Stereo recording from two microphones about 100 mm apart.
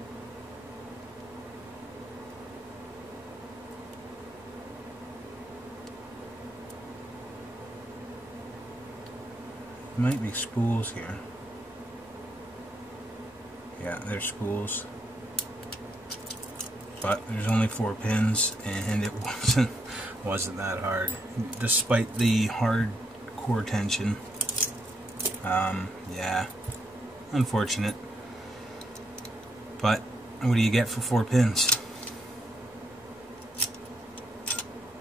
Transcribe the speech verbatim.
Might be spools here. Yeah, there's spools. But there's only four pins, and it wasn't wasn't that hard, despite the hard core tension. Um, yeah, unfortunate. But what do you get for four pins?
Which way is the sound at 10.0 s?
15° left (ahead or behind).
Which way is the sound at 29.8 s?
5° left (ahead or behind).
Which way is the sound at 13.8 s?
15° left (ahead or behind).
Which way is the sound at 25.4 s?
15° left (ahead or behind).